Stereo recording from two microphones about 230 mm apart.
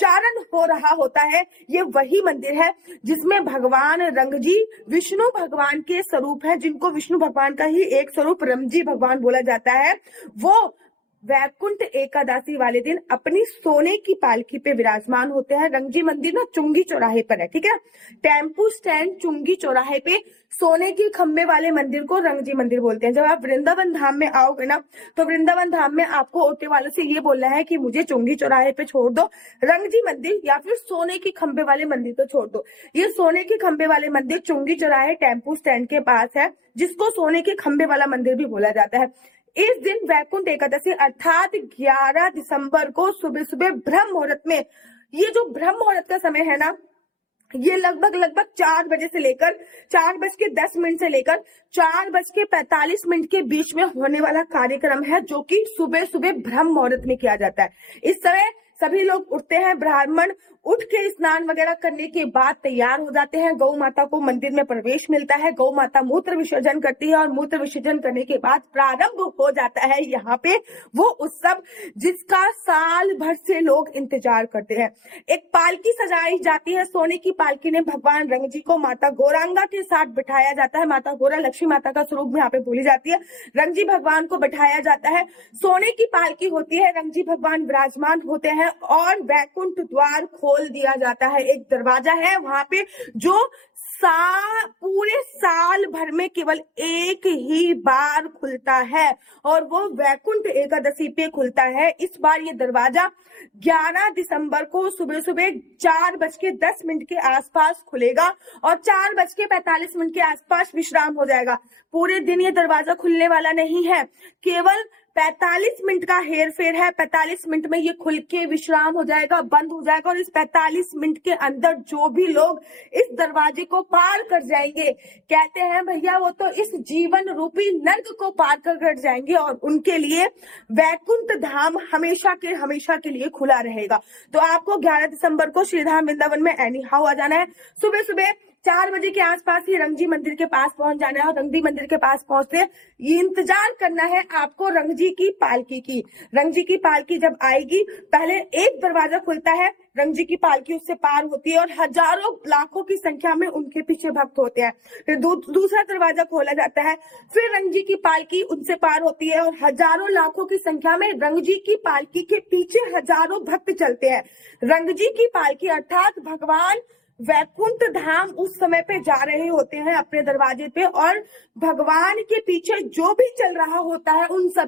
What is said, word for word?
उच्चारण हो रहा होता है, ये वही मंदिर है जिसमें भगवान रंगजी विष्णु भगवान के स्वरूप है, जिनको विष्णु भगवान का ही एक स्वरूप रंगजी भगवान बोला जाता है। वो वैकुंठ एकादशी वाले दिन अपनी सोने की पालकी पे विराजमान होते हैं। रंगजी मंदिर ना चुंगी चौराहे पर है, ठीक है। टेम्पू स्टैंड चुंगी चौराहे पे सोने के खंबे वाले मंदिर को रंगजी मंदिर बोलते हैं। जब आप वृंदावन धाम में आओगे ना, तो वृंदावन धाम में आपको ऑटो वालों से ये बोलना है कि मुझे चुंगी चौराहे पे छोड़ दो रंगजी मंदिर, या फिर सोने के खंबे वाले मंदिर को छोड़ दो। ये सोने के खंबे वाले मंदिर चुंगी चौराहे टेम्पू स्टैंड के पास है, जिसको सोने के खंबे वाला मंदिर भी बोला जाता है। इस दिन वैकुंठ एकादशी अर्थात ग्यारह दिसंबर को सुबह सुबह ब्रह्म मुहूर्त में, ये जो ब्रह्म मुहूर्त का समय है ना, ये लगभग लगभग चार बजे से लेकर चार बज के दस मिनट से लेकर चार बज के पैंतालीस मिनट के बीच में होने वाला कार्यक्रम है, जो कि सुबह सुबह ब्रह्म मुहूर्त में किया जाता है। इस समय सभी लोग उठते हैं, ब्राह्मण उठ के स्नान वगैरह करने के बाद तैयार हो जाते हैं। गौ माता को मंदिर में प्रवेश मिलता है, गौ माता मूत्र विसर्जन करती है और मूत्र विसर्जन करने के बाद प्रारंभ हो जाता है यहाँ पे वो उत्सव जिसका साल भर से लोग इंतजार करते हैं। एक पालकी सजाई जाती है, सोने की पालकी ने भगवान रंगजी को माता गौरांगा के साथ बिठाया जाता है। माता गौरा लक्ष्मी माता का स्वरूप यहाँ पे बोली जाती है। रंगजी भगवान को बिठाया जाता है, सोने की पालकी होती है, रंगजी भगवान विराजमान होते हैं और वैकुंठ द्वार खोल दिया जाता है। एक दरवाजा है वहां पे जो सा, पूरे साल भर में केवल एक ही बार खुलता है और वो वैकुंठ एकादशी पे खुलता है। इस बार ये दरवाजा ग्यारह दिसंबर को सुबह सुबह चार बज के दस मिनट के आसपास खुलेगा और चार बज के पैंतालीस मिनट के आसपास विश्राम हो जाएगा। पूरे दिन ये दरवाजा खुलने वाला नहीं है, केवल पैंतालीस मिनट का हेर फेर है। पैंतालीस मिनट में ये खुल के विश्राम हो जाएगा, बंद हो जाएगा और इस पैंतालीस मिनट के अंदर जो भी लोग इस दरवाजे को पार कर जाएंगे, कहते हैं भैया वो तो इस जीवन रूपी नर्क को पार कर कर जाएंगे और उनके लिए वैकुंठ धाम हमेशा के हमेशा के लिए खुला रहेगा। तो आपको ग्यारह दिसंबर को श्रीधाम वृंदावन में एनी हाउ आ जाना है। सुबह सुबह चार बजे के आसपास ही रंगजी मंदिर के पास पहुंच जाना है और रंगजी मंदिर के पास पहुंचते ये इंतजार करना है आपको रंगजी की पालकी की। रंगजी की पालकी जब आएगी, पहले एक दरवाजा खुलता है, रंगजी की पालकी उससे पार होती है और हजारों लाखों की संख्या में उनके पीछे भक्त होते हैं। फिर दू, दूसरा दरवाजा खोला जाता है, फिर रंगजी की पालकी उनसे पार होती है और हजारों लाखों की संख्या में रंगजी की पालकी के पीछे हजारों भक्त चलते हैं। रंगजी की पालकी अर्थात भगवान वैकुंठ धाम उस समय पे जा रहे होते हैं अपने दरवाजे पे और भगवान के पीछे जो भी चल रहा होता है उन सब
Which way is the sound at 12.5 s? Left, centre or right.
Centre.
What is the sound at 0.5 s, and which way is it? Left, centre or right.
A woman's voice, centre.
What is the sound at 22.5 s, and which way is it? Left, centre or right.
A woman's voice, centre.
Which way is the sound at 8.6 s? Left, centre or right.
Centre.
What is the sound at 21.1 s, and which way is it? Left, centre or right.
A woman's voice, centre.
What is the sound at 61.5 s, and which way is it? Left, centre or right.
A woman's voice, centre.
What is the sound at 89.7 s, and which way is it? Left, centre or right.
Speech, centre.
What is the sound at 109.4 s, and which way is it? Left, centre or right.
A woman's voice, centre.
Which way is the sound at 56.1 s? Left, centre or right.
Centre.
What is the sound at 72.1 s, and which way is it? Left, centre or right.
A woman's voice, centre.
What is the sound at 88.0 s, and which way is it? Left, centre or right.
Speech, centre.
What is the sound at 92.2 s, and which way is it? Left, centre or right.
A woman's voice, centre.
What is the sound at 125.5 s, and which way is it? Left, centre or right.
A woman's voice, centre.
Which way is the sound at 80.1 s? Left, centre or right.
Centre.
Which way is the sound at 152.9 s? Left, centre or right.
Centre.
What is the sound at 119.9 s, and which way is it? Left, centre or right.
A woman's voice, centre.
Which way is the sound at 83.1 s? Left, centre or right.
Centre.